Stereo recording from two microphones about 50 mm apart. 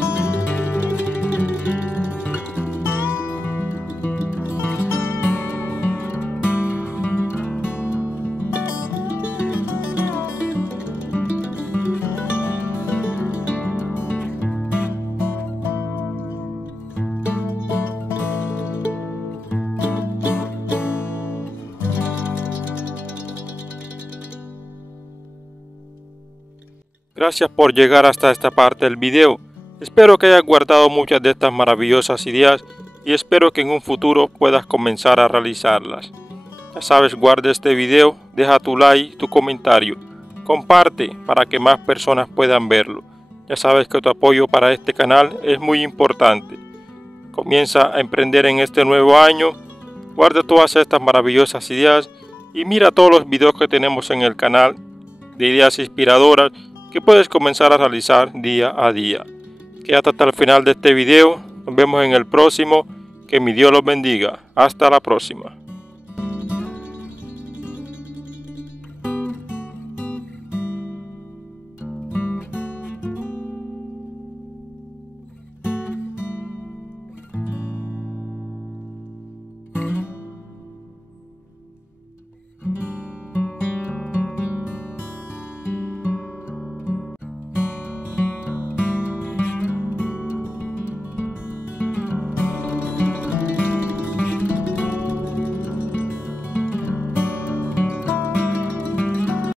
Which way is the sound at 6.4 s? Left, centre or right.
Left.